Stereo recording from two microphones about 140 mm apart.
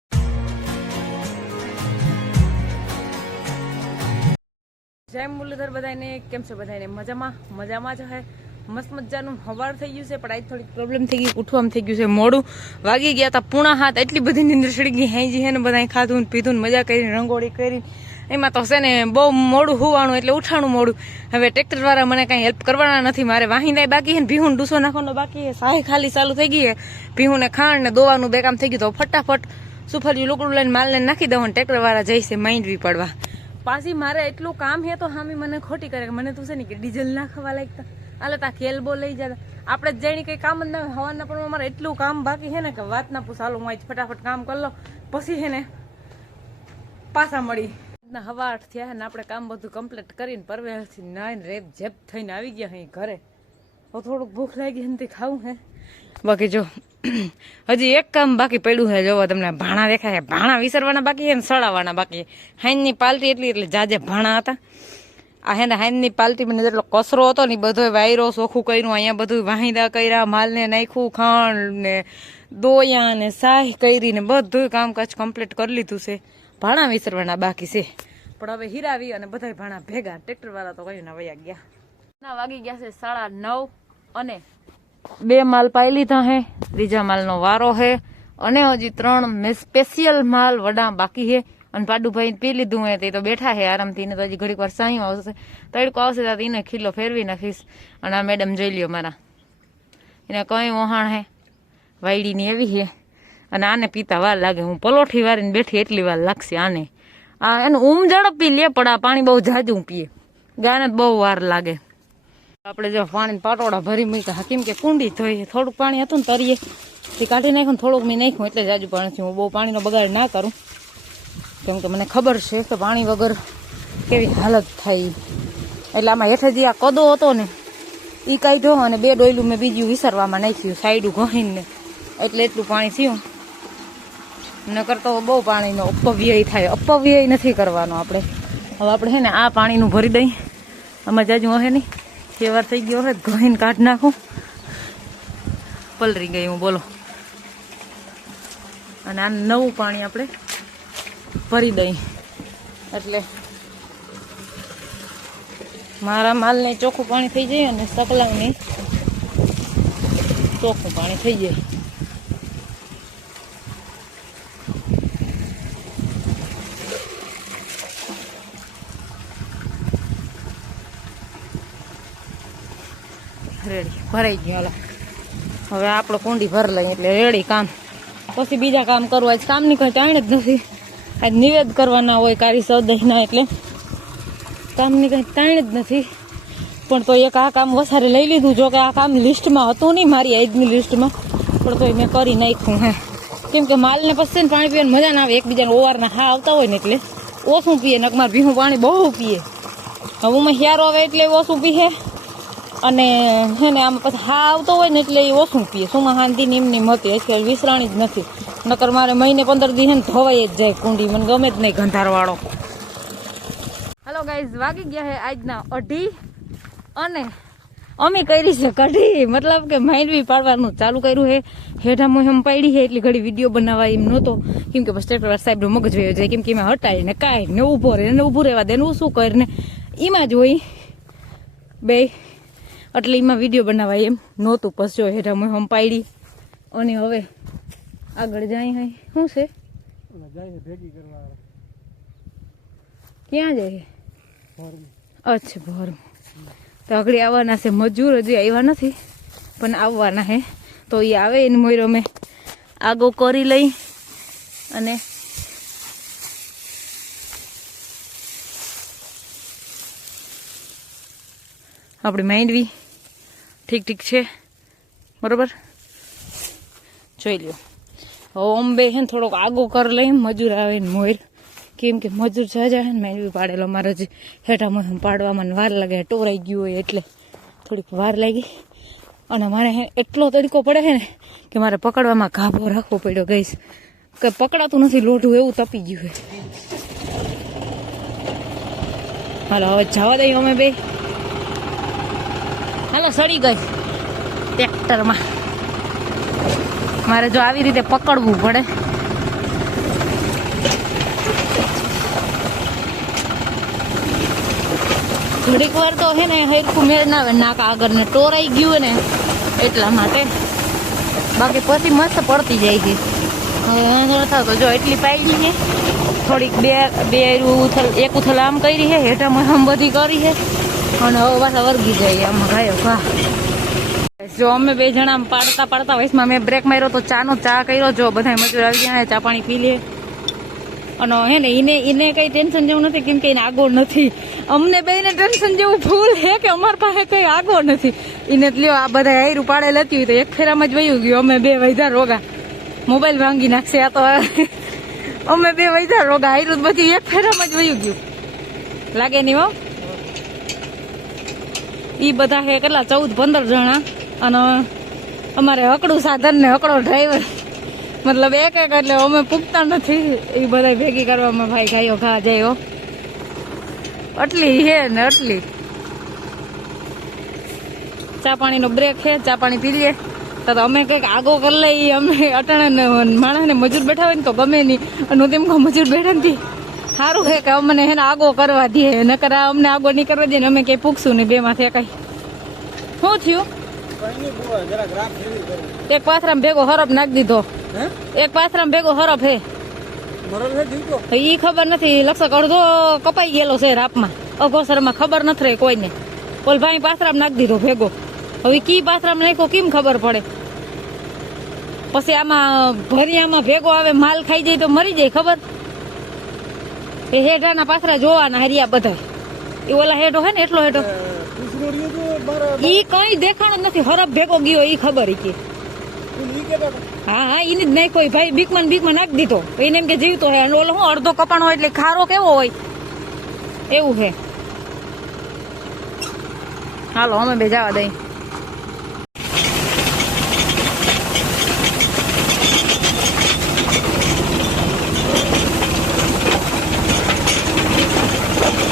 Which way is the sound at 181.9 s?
55° right (ahead or behind).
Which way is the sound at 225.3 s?
40° left (ahead or behind).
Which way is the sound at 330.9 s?
50° right (ahead or behind).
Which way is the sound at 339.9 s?
30° right (ahead or behind).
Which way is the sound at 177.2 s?
5° right (ahead or behind).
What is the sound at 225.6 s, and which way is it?
Speech, 60° left (ahead or behind).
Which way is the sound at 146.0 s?
Centre (ahead or behind).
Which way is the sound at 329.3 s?
50° right (ahead or behind).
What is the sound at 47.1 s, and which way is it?
Speech, 5° right (ahead or behind).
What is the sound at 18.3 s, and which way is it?
Speech, 10° right (ahead or behind).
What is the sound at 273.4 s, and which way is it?
Speech, 85° right.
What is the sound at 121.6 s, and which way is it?
Speech, 35° right (ahead or behind).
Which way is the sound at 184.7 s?
65° right (ahead or behind).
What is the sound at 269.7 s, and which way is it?
Speech, 40° right (ahead or behind).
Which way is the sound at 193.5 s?
30° right (ahead or behind).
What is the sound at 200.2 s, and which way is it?
Speech, 50° right (ahead or behind).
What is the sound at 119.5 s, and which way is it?
Speech, 40° right (ahead or behind).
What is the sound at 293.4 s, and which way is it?
Speech, 30° right (ahead or behind).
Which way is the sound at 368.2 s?
45° right (ahead or behind).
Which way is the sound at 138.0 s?
35° right (ahead or behind).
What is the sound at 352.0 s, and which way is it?
Speech, 45° right (ahead or behind).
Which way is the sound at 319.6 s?
35° right (ahead or behind).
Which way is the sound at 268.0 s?
35° right (ahead or behind).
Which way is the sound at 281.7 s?
20° right (ahead or behind).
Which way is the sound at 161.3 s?
35° right (ahead or behind).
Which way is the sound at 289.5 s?
55° right (ahead or behind).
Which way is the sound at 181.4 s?
30° right (ahead or behind).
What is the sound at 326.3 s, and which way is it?
Speech, 15° right (ahead or behind).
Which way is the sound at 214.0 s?
Centre (ahead or behind).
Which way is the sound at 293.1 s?
50° right (ahead or behind).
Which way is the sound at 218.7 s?
55° left (ahead or behind).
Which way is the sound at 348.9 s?
40° right (ahead or behind).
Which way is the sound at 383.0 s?
35° right (ahead or behind).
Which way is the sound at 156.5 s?
40° right (ahead or behind).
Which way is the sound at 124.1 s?
20° right (ahead or behind).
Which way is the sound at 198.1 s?
35° right (ahead or behind).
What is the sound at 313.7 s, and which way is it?
Speech, 75° right (ahead or behind).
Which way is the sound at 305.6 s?
50° right (ahead or behind).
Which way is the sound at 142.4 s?
15° right (ahead or behind).